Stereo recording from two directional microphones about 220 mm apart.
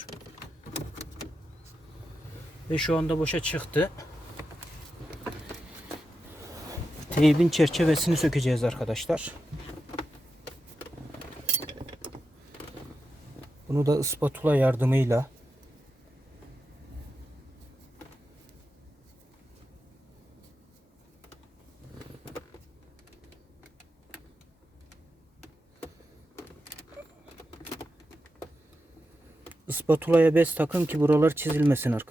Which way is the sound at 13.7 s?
15° right (ahead or behind).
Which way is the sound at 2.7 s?
5° left (ahead or behind).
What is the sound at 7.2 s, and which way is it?
Speech, centre (ahead or behind).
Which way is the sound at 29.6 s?
10° right (ahead or behind).